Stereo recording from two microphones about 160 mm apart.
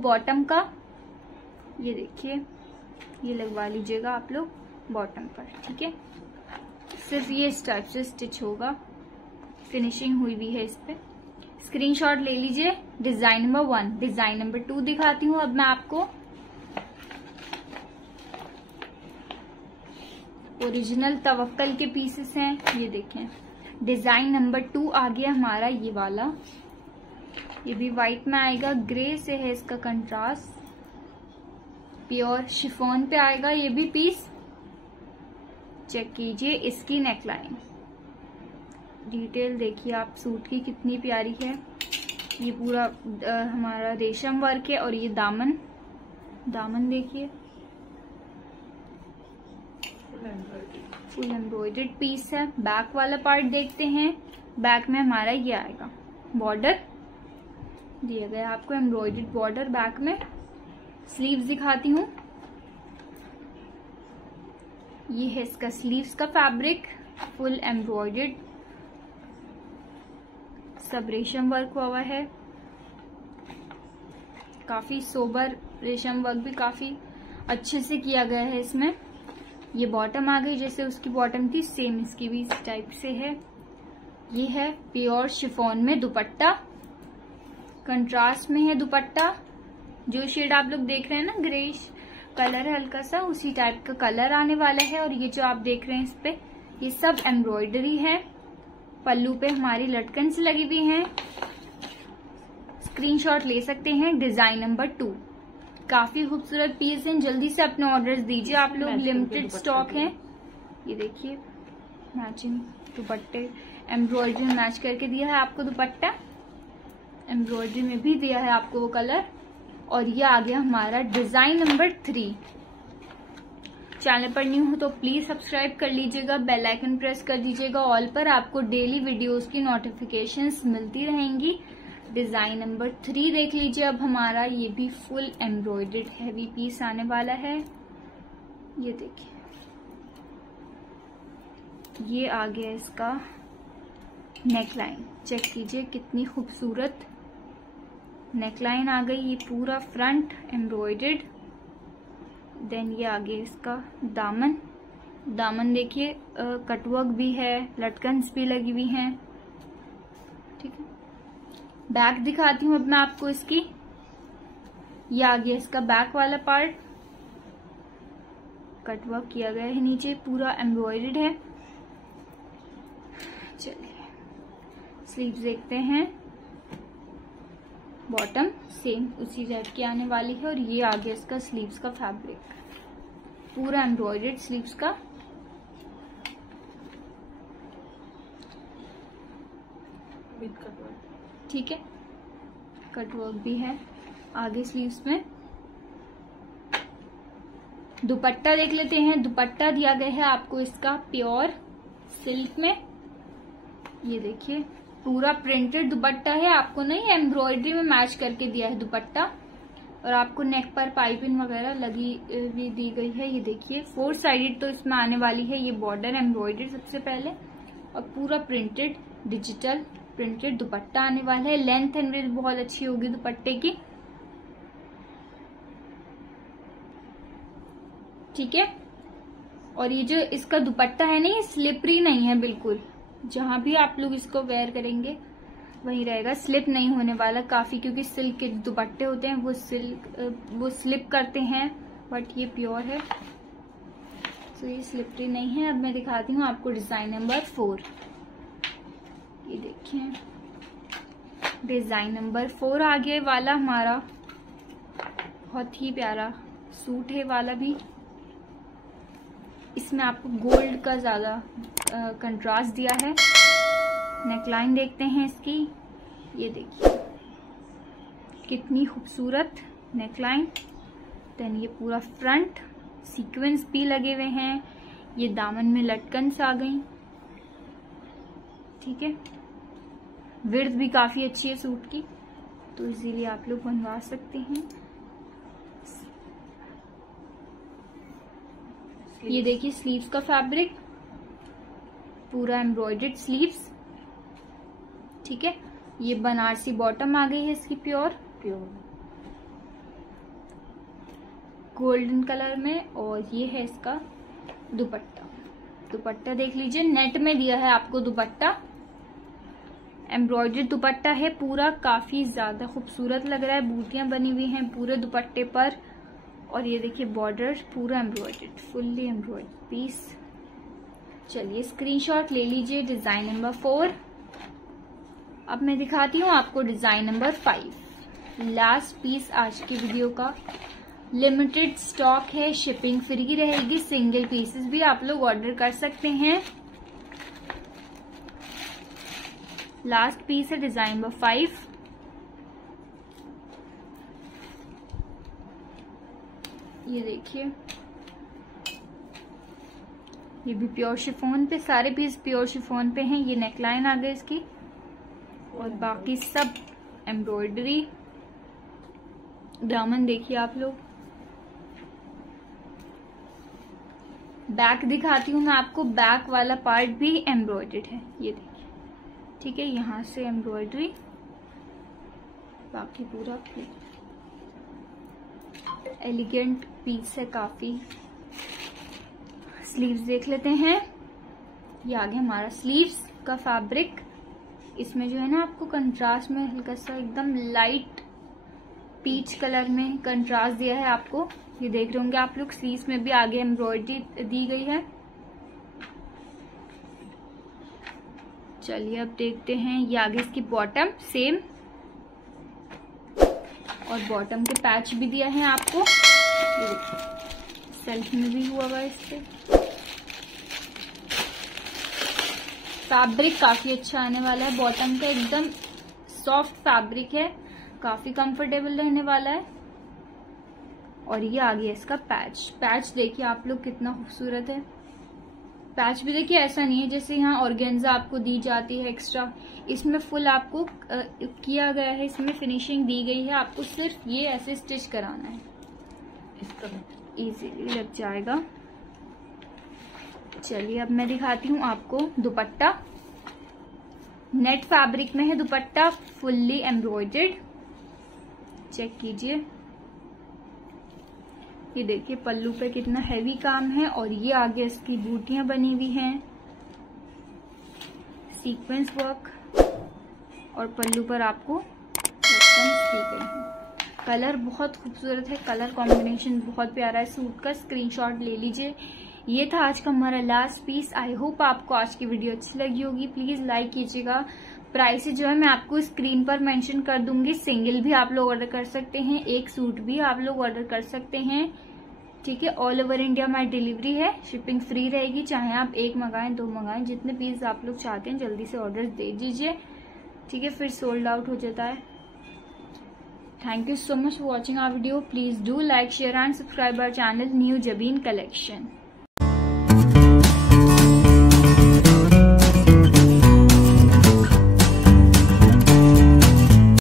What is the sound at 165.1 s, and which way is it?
Speech, 20° right (ahead or behind).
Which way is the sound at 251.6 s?
15° right (ahead or behind).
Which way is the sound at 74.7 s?
20° right (ahead or behind).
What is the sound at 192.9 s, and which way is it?
A woman's voice, 20° right (ahead or behind).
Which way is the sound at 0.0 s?
20° right (ahead or behind).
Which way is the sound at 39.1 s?
15° right (ahead or behind).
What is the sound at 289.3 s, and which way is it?
A woman's voice, 25° right (ahead or behind).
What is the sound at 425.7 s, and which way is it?
A woman's voice, 25° right (ahead or behind).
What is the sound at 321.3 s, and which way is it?
A woman's voice, 25° right (ahead or behind).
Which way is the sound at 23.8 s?
20° right (ahead or behind).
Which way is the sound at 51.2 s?
15° right (ahead or behind).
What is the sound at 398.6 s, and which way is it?
A woman's voice, 5° right (ahead or behind).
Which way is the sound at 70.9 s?
15° right (ahead or behind).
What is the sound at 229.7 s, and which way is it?
A woman's voice, 25° right (ahead or behind).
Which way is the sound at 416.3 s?
25° right (ahead or behind).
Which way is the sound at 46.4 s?
15° right (ahead or behind).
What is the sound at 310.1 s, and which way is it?
A woman's voice, 10° right (ahead or behind).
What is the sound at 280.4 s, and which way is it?
A woman's voice, 15° right (ahead or behind).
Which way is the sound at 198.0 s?
25° right (ahead or behind).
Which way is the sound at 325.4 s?
10° right (ahead or behind).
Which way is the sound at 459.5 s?
Centre (ahead or behind).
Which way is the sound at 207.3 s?
25° right (ahead or behind).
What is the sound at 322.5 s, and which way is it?
A woman's voice, 25° right (ahead or behind).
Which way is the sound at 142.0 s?
10° right (ahead or behind).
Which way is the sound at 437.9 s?
10° right (ahead or behind).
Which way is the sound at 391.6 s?
15° right (ahead or behind).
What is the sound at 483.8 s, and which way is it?
A woman's voice, 15° right (ahead or behind).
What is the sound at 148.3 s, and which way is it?
A woman's voice, 20° right (ahead or behind).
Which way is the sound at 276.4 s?
10° right (ahead or behind).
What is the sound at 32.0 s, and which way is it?
A woman's voice, 20° right (ahead or behind).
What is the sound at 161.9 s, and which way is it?
A woman's voice, 20° right (ahead or behind).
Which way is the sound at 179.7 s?
25° right (ahead or behind).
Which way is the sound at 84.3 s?
20° right (ahead or behind).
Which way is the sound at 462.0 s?
Centre (ahead or behind).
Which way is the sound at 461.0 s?
10° right (ahead or behind).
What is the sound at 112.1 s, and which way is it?
A woman's voice, 25° right (ahead or behind).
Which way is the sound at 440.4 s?
15° right (ahead or behind).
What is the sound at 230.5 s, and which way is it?
A woman's voice, 20° right (ahead or behind).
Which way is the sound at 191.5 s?
25° right (ahead or behind).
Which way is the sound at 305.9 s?
20° right (ahead or behind).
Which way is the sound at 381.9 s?
25° right (ahead or behind).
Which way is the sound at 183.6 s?
25° right (ahead or behind).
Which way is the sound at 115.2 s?
20° right (ahead or behind).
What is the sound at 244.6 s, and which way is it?
A woman's voice, 20° right (ahead or behind).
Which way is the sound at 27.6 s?
15° right (ahead or behind).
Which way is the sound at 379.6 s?
15° right (ahead or behind).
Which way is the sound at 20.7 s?
25° right (ahead or behind).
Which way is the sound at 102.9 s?
20° right (ahead or behind).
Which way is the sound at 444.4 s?
15° right (ahead or behind).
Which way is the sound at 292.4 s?
20° right (ahead or behind).